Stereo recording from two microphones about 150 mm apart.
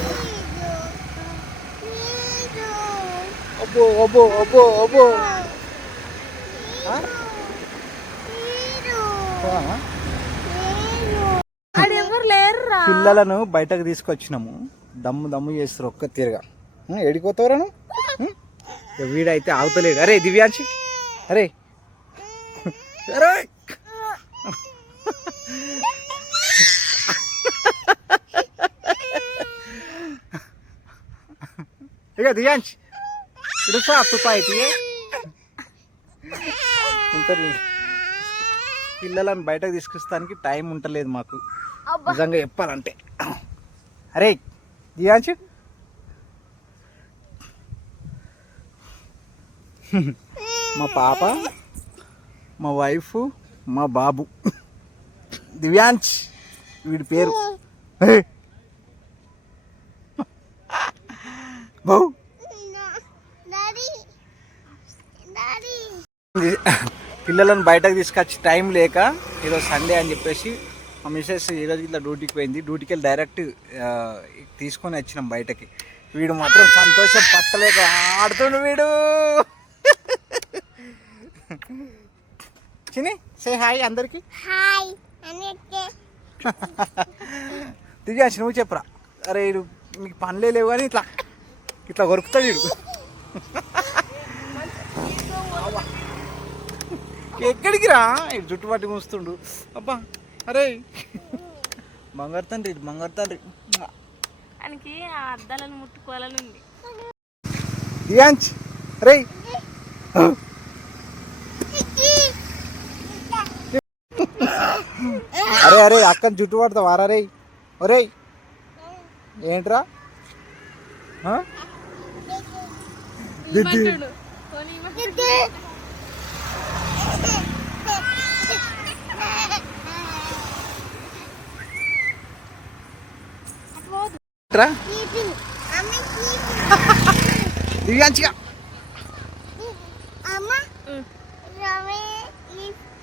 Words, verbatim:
Obo, obo, obo, obo. Hah? పిల్లలను బయటకు తీసుకొచ్చినాము, దమ్ము దమ్ము చేస్తారు ఒక్క తీరుగా. ఎడిపోతావరాను వీడైతే ఆగుతలేడు. అరే దివ్యాంశి, అరే అరే ఇక దివ్యాంశి ఇడుసా తుపాయి ఉంటుంది. పిల్లలను బయటకు తీసుకొస్తానికి టైం ఉండలేదు మాకు నిజంగా చెప్పాలంటే. అరే దివ్యాంశి మా పాప, మా వైఫ్, మా బాబు దివ్యాంశ్ వీడి పేరు. బాబు పిల్లలను బయటకు తీసుకొచ్చి టైం లేక ఈరోజు సండే అని చెప్పేసి మా మిసెస్ ఈరోజు ఇట్లా డ్యూటీకి పోయింది. డ్యూటీకి వెళ్ళి డైరెక్ట్ తీసుకొని వచ్చినాం బయటకి. వీడు మాత్రం సంతోషం పట్టలేక ఆడుతుండు వీడు. చిన్ని సే హాయ్ అందరికి. దివ్యాంశ్ నువ్వు చెప్పురా. అరే వీడు మీకు పనులే లేవు కానీ ఇట్లా ఇట్లా కొరుకుతాడు వీడు. ఎక్కడికి రా ఇటు జుట్టు పట్టి మూస్తుండు. అబ్బా అరే బంగారు తండ్రి, బంగారు తండ్రి. అద్దాలను ముట్టుకోవాలని దివ్యాంశ్. రే అరే అరే అక్కని జుట్టు పడతావా రే? ఒరే ఏంట్రా దివ్యాంశిగా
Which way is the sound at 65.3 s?
65° right (ahead or behind).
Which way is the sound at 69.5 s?
Centre (ahead or behind).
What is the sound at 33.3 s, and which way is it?
Dog, centre (ahead or behind).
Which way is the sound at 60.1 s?
Centre (ahead or behind).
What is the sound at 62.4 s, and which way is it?
Babbling, 55° right (ahead or behind).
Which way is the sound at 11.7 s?
15° left (ahead or behind).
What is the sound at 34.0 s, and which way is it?
Speech, 10° right (ahead or behind).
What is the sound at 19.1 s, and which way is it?
Speech, 5° left (ahead or behind).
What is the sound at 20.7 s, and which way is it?
Baby cry, 50° right (ahead or behind).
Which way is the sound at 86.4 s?
25° left (ahead or behind).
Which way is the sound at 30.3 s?
5° left (ahead or behind).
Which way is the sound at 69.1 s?
20° left (ahead or behind).